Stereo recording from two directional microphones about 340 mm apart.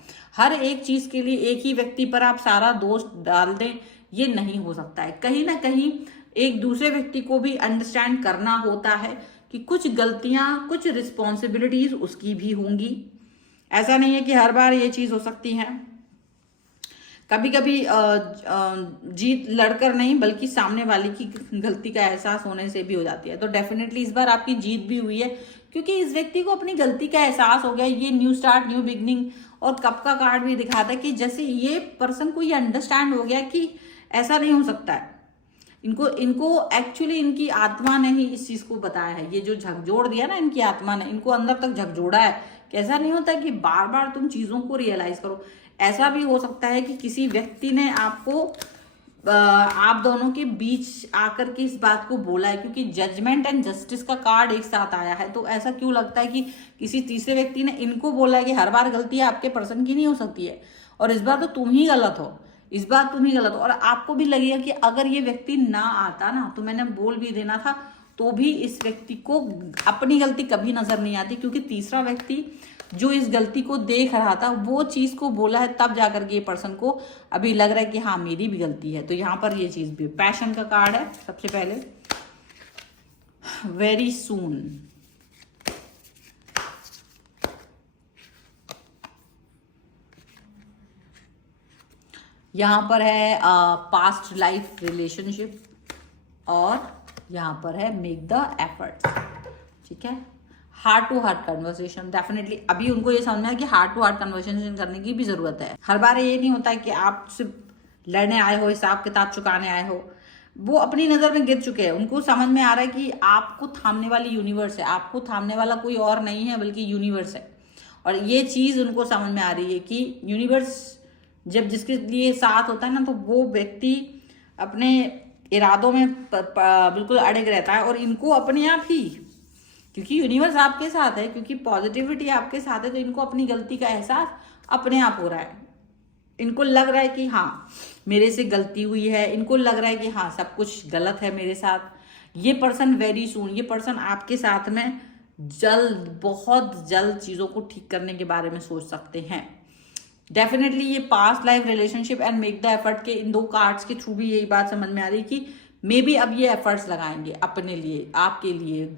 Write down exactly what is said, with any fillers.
हर एक चीज के लिए एक ही व्यक्ति पर आप सारा दोष डाल दें, ये नहीं हो सकता है। कहीं ना कहीं एक दूसरे व्यक्ति को भी अंडरस्टैंड करना होता है कि कुछ गलतियां, कुछ रिस्पॉन्सिबिलिटीज उसकी भी होंगी। ऐसा नहीं है कि हर बार ये चीज हो सकती है। कभी कभी जीत लड़कर नहीं बल्कि सामने वाले की गलती का एहसास होने से भी हो जाती है। तो डेफिनेटली इस बार आपकी जीत भी हुई है, क्योंकि इस व्यक्ति को अपनी गलती का एहसास हो गया। ये न्यू स्टार्ट, न्यू बिगनिंग और कप का कार्ड भी दिखाता है कि जैसे ये पर्सन को ये अंडरस्टैंड हो गया कि ऐसा नहीं हो सकता है। इनको इनको एक्चुअली इनकी आत्मा ने ही इस चीज को बताया है। ये जो झकझोर दिया ना इनकी आत्मा ने, इनको अंदर तक झकझोड़ा है कि ऐसा नहीं होता कि बार बार तुम चीजों को रियलाइज करो। ऐसा भी हो सकता है कि किसी व्यक्ति ने आपको आप दोनों के बीच आकर के इस बात को बोला है, क्योंकि जजमेंट एंड जस्टिस का कार्ड एक साथ आया है। तो ऐसा क्यों लगता है कि किसी तीसरे व्यक्ति ने इनको बोला है कि हर बार गलती आपके पर्सन की नहीं हो सकती है और इस बार तो तुम ही गलत हो, इस बार तुम ही गलत हो। और आपको भी लगेगा कि अगर ये व्यक्ति ना आता ना तो मैंने बोल भी देना था, तो भी इस व्यक्ति को अपनी गलती कभी नजर नहीं आती, क्योंकि तीसरा व्यक्ति जो इस गलती को देख रहा था वो चीज को बोला है, तब जाकर के ये पर्सन को अभी लग रहा है कि हाँ मेरी भी गलती है। तो यहाँ पर ये चीज भी पैशन का कार्ड है। सबसे पहले वेरी सून, यहाँ पर है पास्ट लाइफ रिलेशनशिप और यहाँ पर है मेक द एफर्ट्स। ठीक है, heart to heart conversation. Definitely अभी उनको ये समझ में है कि हार्ट टू हार्ट कन्वर्सेशन करने की भी जरूरत है। हर बार ये नहीं होता है कि आप सिर्फ लड़ने आए हो, हिसाब किताब चुकाने आए हो। वो अपनी नजर में गिर चुके हैं, उनको समझ में आ रहा है कि आपको थामने वाली यूनिवर्स है, आपको थामने वाला कोई और नहीं है बल्कि यूनिवर्स है। और ये चीज उनको समझ में आ रही है कि यूनिवर्स जब जिसके लिए साथ होता है ना, तो वो व्यक्ति अपने इरादों में बिल्कुल अड़िग रहता है। और इनको अपने आप ही, क्योंकि यूनिवर्स आपके साथ है, क्योंकि पॉजिटिविटी आपके साथ है, तो इनको अपनी गलती का एहसास अपने आप हो रहा है। इनको लग रहा है कि हाँ मेरे से गलती हुई है, इनको लग रहा है कि हाँ सब कुछ गलत है मेरे साथ। ये पर्सन वेरी सून, ये पर्सन आपके साथ में जल्द, बहुत जल्द चीज़ों को ठीक करने के बारे में सोच सकते हैं। डेफिनेटली ये past life relationship and make the effort के इन दो कार्ड्स के थ्रू भी यही बात समझ में आ रही है कि मे बी अब ये एफर्ट्स लगाएंगे अपने लिए, आपके लिए,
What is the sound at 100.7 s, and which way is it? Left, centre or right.
A woman's voice, centre.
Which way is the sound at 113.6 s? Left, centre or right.
Left.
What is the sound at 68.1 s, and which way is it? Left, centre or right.
A woman's voice, left.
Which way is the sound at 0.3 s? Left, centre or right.
Centre.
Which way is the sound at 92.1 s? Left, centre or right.
Centre.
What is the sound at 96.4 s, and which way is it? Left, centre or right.
A woman's voice, left.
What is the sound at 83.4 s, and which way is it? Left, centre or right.
A woman's voice, centre.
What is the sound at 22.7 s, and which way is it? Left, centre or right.
A woman's voice, left.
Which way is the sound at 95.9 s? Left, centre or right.
Left.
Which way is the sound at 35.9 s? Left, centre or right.
Left.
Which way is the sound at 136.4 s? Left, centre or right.
Left.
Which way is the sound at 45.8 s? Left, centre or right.
Left.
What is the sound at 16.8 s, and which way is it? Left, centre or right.
A woman's voice, left.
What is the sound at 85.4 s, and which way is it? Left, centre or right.
Chopping, left.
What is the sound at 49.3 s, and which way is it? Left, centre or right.
A woman's voice, left.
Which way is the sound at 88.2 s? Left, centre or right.
Left.